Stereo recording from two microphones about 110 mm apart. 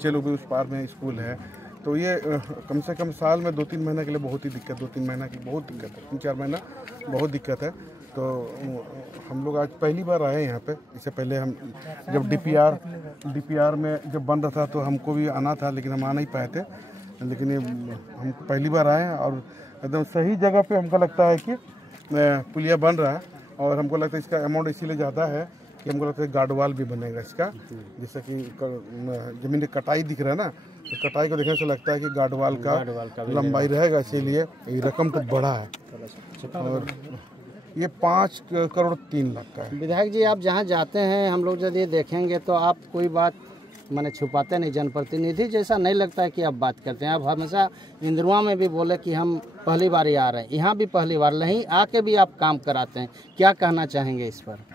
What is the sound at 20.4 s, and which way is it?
Speech, 35° right (ahead or behind).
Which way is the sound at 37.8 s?
45° right (ahead or behind).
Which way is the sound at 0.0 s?
20° right (ahead or behind).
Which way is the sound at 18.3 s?
25° right (ahead or behind).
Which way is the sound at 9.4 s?
15° right (ahead or behind).